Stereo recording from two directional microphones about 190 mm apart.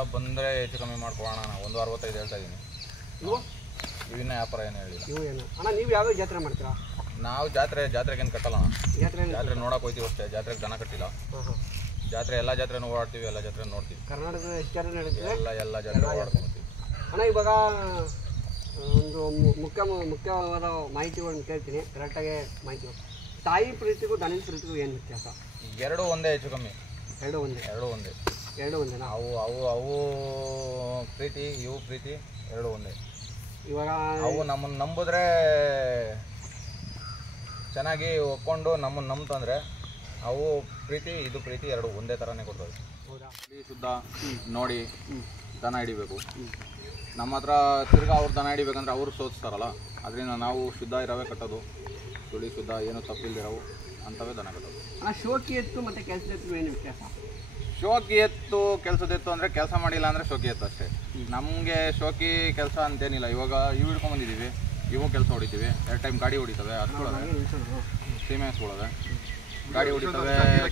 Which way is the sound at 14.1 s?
20° right (ahead or behind).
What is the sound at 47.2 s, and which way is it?
Speech, 5° left (ahead or behind).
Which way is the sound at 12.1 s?
10° left (ahead or behind).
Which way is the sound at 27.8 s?
5° left (ahead or behind).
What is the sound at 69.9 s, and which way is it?
Speech, centre (ahead or behind).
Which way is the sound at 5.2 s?
15° right (ahead or behind).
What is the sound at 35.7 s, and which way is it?
Speech, 5° left (ahead or behind).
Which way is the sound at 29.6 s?
10° left (ahead or behind).